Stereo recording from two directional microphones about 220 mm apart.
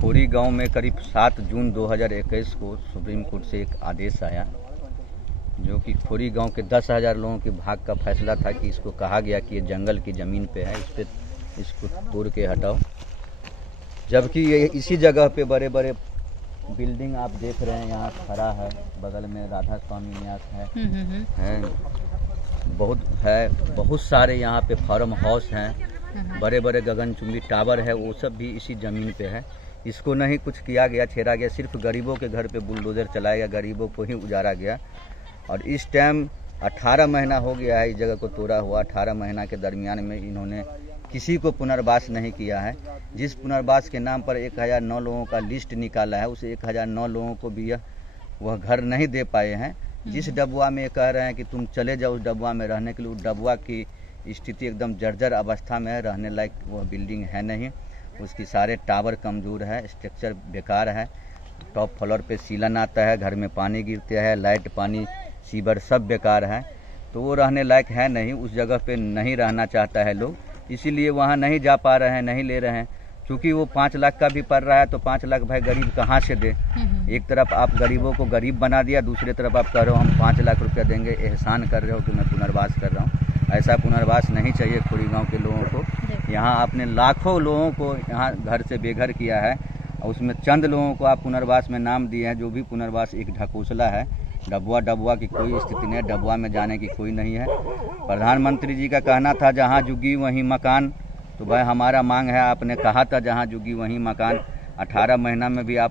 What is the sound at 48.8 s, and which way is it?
Speech, 50° left (ahead or behind).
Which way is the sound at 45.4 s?
50° left (ahead or behind).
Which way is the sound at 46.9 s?
15° left (ahead or behind).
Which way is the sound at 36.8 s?
45° left (ahead or behind).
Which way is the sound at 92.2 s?
Centre (ahead or behind).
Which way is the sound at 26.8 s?
25° left (ahead or behind).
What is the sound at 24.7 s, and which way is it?
Speech, 20° left (ahead or behind).